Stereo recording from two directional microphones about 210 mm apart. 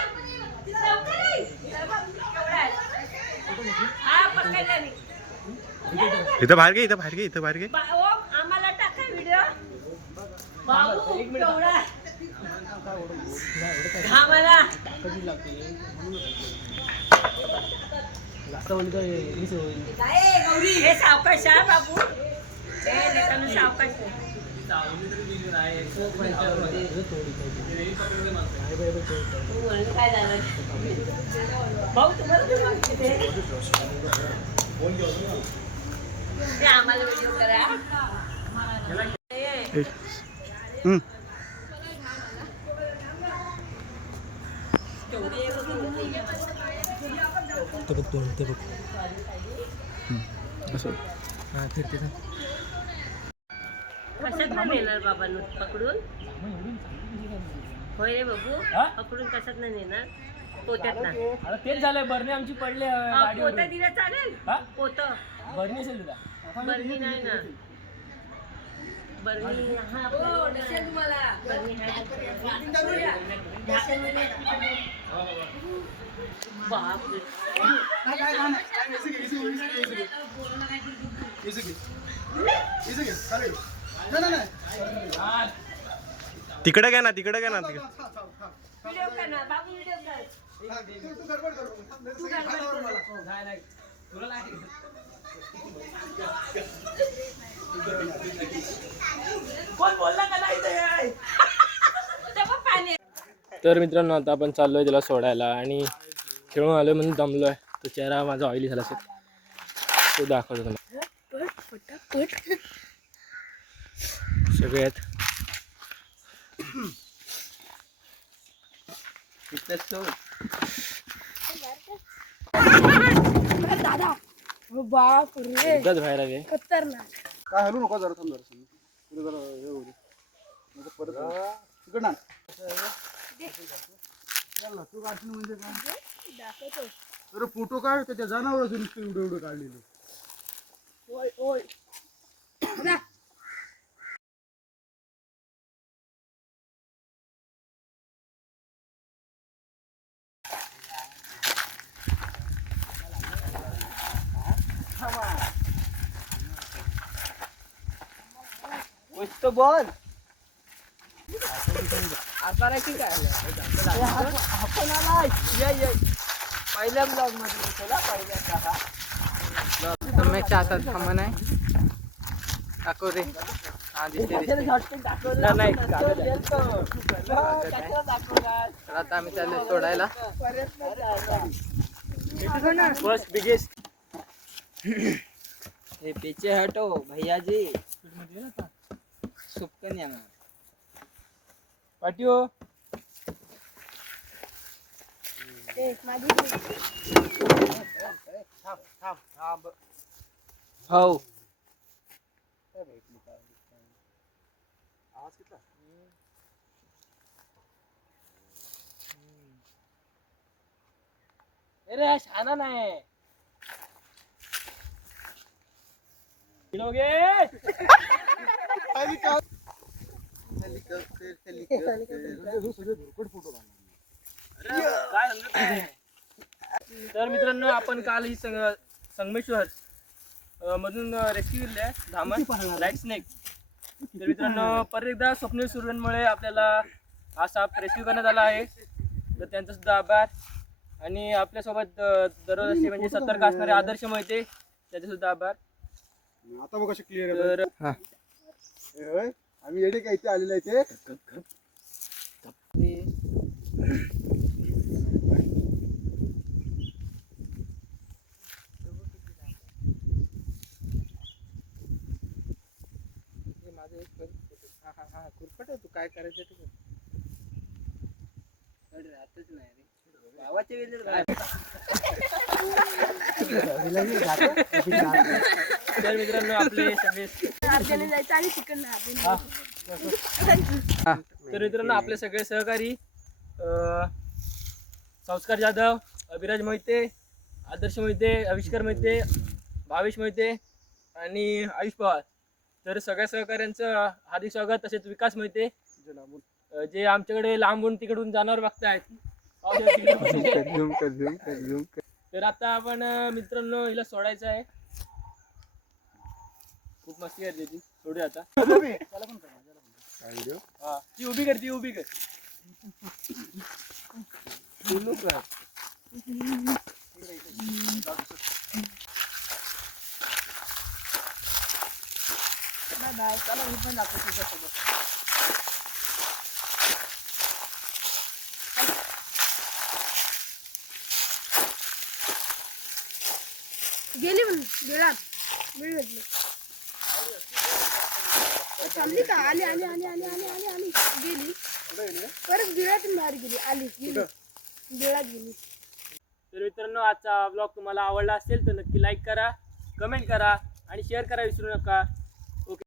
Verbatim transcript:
इथं बाहेर घे, इथं बाहेर घे, इथं बाहेर घे. आम्हाला टाका व्हिडिओ. भाऊ केवढा आम्हाला हे सावकाश आहे बाबू. हे सावकाश काय झालं भाऊ तुम्हाला आम्हाला व्हिडिओ करा. कशात नाही नेणार बाबांनो पकडून. होय रे बाबू पकडून कशात नाही नेणार. पोत्यात ना तेच झालंय. बरणी आमची पडले. पोतं दिलं चालेल. पोतं बरणी असेल तुला. बरणी नाही ना. बरणी हा तुम्हाला बरणी बाप तिकडे घ्या ना, तिकडे घ्या ना. व्हिडिओ कर ना बाबू, व्हिडिओ कर. तू गडबड करू. तू गडबड मला नाही नाही तुला नाही. कोण बोलला का नाही ते. तर मित्रांनो आता आपण चाललोय त्याला सोडायला आणि खेळून आलोय म्हणून दमलोय. तो चेहरा माझा ऑइली झाला असेल तो दाखवतो तुम्हाला. सगळ्यात दादा बाप रे एकदाच बाहेर आले. खतरनाक. काय हलू नको जरा. थांब जरा. पुढे जरा हे होऊ दे. मग परत तिकड ना चल तू काढशील म्हणजे काय दाखवतो. अरे फोटो काढ त्याच्या जनावरांचे नुसते एवढे एवढे काढलेले. ओय ओय ना कुछ तो बोल. आपल्याला की काय आपण आलाय. ये ये पहिल्या ब्लॉग मध्ये चला पहिल्या का तुम्ही चाहता थांबा नाही दाखव रे. हा दिसते दिसते नाही आता आम्ही चाललो सोडायला. फर्स्ट बिगेस्ट ये पीछे हटो भैया जी. सुपकन या ना पाटिओ हो आवाज कितना अरे शाना नाही गिनोगे हेलिकॉप्टर हेलिकॉप्टर हेलिकॉप्टर फोटो काढ अरे काय सांगत आहे तर मित्रांनो आपण काल ही संगमेश्वर मधून रेस्क्यू केले धामण ब्लॅक स्नेक तर मित्रांनो परत एकदा स्वप्नील सुर्वेंमुळे आपल्याला हा साप रेस्क्यू करण्यात आला आहे तर त्यांचा सुद्धा आभार आणि आपल्यासोबत दररोज असे म्हणजे सतर्क असणारे आदर्श मोहिते त्याचे सुद्धा आभार आता बघ कसे क्लिअर आहे आम्ही येडे काय इथे आलेलो आहे ते माझं एक हा हा हा कुरपट आहे तू काय करायचं ते आताच नाही रे गावाच्या वेळेला तर मित्रांनो आपले सगळे तर मित्रांनो आपले सगळे सहकारी संस्कार जाधव अभिराज मोहिते आदर्श मोहिते आविष्कार मोहिते भावेश मोहिते आणि आयुष पवार तर सगळ्या सहकाऱ्यांचं हार्दिक स्वागत तसेच विकास मोहिते जे आमच्याकडे लांबून तिकडून जाणार बघतायत तर आता आपण मित्रांनो हिला सोडायचं आहे खूप मस्ती करते ती सोडूया आता हा ती उभी कर ती उभी कर बाय बाय चला मी पण जातो तुझ्यासोबत गेली म्हणून गेला मिळ भेटले चालली का आली आली आली आली आली आली आली गेली परत बिळातून बाहेर गेली आली गेली बिळात गेली तर मित्रांनो आजचा ब्लॉग तुम्हाला आवडला असेल तर नक्की लाईक करा कमेंट करा आणि शेअर करा विसरू नका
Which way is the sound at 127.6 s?
15° right (ahead or behind).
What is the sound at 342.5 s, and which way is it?
Speech, 40° right (ahead or behind).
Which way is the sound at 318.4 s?
25° right (ahead or behind).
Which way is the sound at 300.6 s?
20° left (ahead or behind).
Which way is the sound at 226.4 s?
30° left (ahead or behind).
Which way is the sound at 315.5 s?
15° left (ahead or behind).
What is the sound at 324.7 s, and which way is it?
Walk, 5° left (ahead or behind).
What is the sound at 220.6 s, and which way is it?
Speech, 50° left (ahead or behind).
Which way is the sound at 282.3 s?
Centre (ahead or behind).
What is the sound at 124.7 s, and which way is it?
Speech, 45° left (ahead or behind).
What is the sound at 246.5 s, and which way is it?
Speech, 55° left (ahead or behind).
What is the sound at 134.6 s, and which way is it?
Speech, 20° right (ahead or behind).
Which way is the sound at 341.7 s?
50° left (ahead or behind).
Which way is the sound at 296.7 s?
5° right (ahead or behind).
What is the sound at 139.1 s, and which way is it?
Speech, 20° left (ahead or behind).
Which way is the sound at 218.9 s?
35° left (ahead or behind).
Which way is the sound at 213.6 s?
5° left (ahead or behind).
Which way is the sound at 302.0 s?
20° left (ahead or behind).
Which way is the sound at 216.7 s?
30° right (ahead or behind).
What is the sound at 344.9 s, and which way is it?
Speech, 40° left (ahead or behind).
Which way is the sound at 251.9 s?
30° left (ahead or behind).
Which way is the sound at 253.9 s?
50° right (ahead or behind).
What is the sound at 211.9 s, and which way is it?
Speech, 20° right (ahead or behind).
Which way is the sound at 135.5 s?
10° left (ahead or behind).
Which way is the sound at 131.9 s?
20° right (ahead or behind).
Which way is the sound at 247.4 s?
Centre (ahead or behind).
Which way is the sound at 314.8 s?
30° left (ahead or behind).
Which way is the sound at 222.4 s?
25° left (ahead or behind).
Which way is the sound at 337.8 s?
15° left (ahead or behind).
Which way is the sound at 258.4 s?
5° right (ahead or behind).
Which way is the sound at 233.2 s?
35° left (ahead or behind).